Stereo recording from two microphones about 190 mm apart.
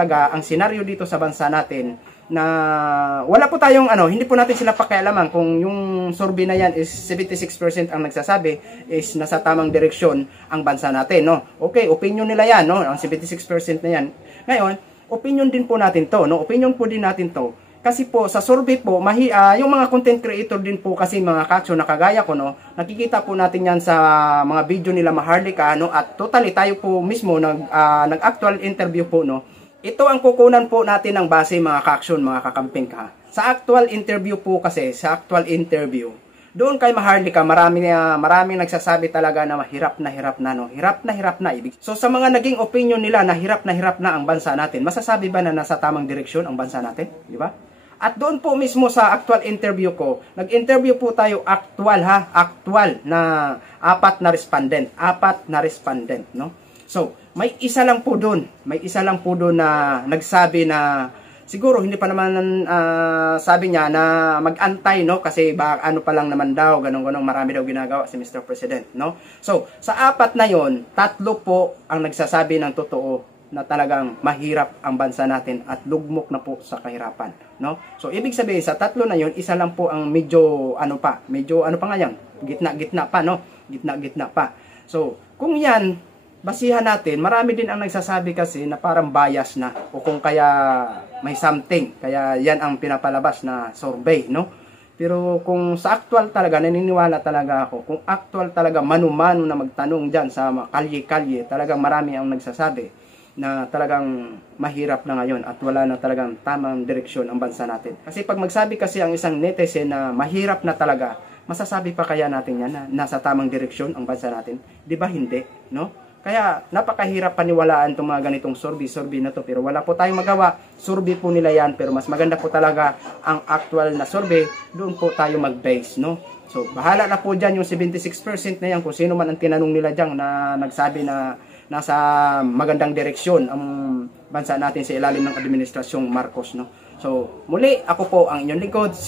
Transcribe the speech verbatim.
Ang senaryo dito sa bansa natin na wala po tayong ano, hindi po natin sila pakialaman kung yung survey na yan is seventy-six percent ang nagsasabi is nasa tamang direksyon ang bansa natin, no? Okay, opinion nila yan, no? Ang seventy-six percent na yan. Ngayon, opinion din po natin to, no? Opinion po din natin to. Kasi po sa survey po, mahi, uh, yung mga content creator din po kasi mga kacho na kagaya ko, no? Nakikita po natin yan sa mga video nila Maharlika, no? At totally tayo po mismo nag uh, nag-actual interview po, no? Ito ang kukunan po natin ng base mga ka-action, mga kakamping ka. Sa actual interview po kasi, sa actual interview, doon kay Maharlika, marami uh, maraming nagsasabi talaga na mahirap na hirap na, no? Hirap na hirap na. Ibig. So sa mga naging opinion nila na hirap na hirap na ang bansa natin, masasabi ba na nasa tamang direksyon ang bansa natin? Di ba? At doon po mismo sa actual interview ko, nag-interview po tayo actual ha, actual na apat na respondent, apat na respondent, no? So, may isa lang po doon, may isa lang po doon na nagsabi na siguro hindi pa naman uh, sabi niya na mag-antay, no? Kasi ba, ano pa lang naman daw, ganun-ganun, marami daw ginagawa si Mister President, no? So, sa apat na yon, tatlo po ang nagsasabi ng totoo na talagang mahirap ang bansa natin at lugmok na po sa kahirapan, no? So, ibig sabihin, sa tatlo na yon, isa lang po ang medyo, ano pa, medyo, ano pa nga yan, gitna-gitna pa, no? Gitna-gitna pa. So, kung yan, basihan natin, marami din ang nagsasabi kasi na parang bias na o kung kaya may something, kaya yan ang pinapalabas na survey, no? Pero kung sa actual talaga, naniniwala talaga ako, kung actual talaga manu-manu na magtanong dyan sa kalye-kalye, talagang marami ang nagsasabi na talagang mahirap na ngayon at wala na talagang tamang direksyon ang bansa natin. Kasi pag magsabi kasi ang isang netizen na mahirap na talaga, masasabi pa kaya natin yan na nasa tamang direksyon ang bansa natin? Di ba hindi, no? Kaya napakahirap paniwalaan itong mga ganitong survey-survey na to. Pero wala po tayong magawa. Survey po nila yan. Pero mas maganda po talaga ang actual na survey. Doon po tayo mag-base, no? So, bahala na po dyan yung seventy-six percent na yan. Kung sino man ang tinanong nila dyan na nagsabi na nasa magandang direksyon ang bansa natin sa ilalim ng administrasyong Marcos, no? So, muli, ako po ang inyong lingkod.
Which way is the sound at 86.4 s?
5° right (ahead or behind).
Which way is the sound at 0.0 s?
10° right (ahead or behind).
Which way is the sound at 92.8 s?
5° right (ahead or behind).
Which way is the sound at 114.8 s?
5° right (ahead or behind).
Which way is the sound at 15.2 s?
5° right (ahead or behind).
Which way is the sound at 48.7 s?
5° right (ahead or behind).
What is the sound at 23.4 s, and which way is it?
Speech, 5° right (ahead or behind).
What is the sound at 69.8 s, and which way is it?
A man's voice, 5° right (ahead or behind).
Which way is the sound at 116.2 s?
5° right (ahead or behind).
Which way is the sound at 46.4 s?
5° right (ahead or behind).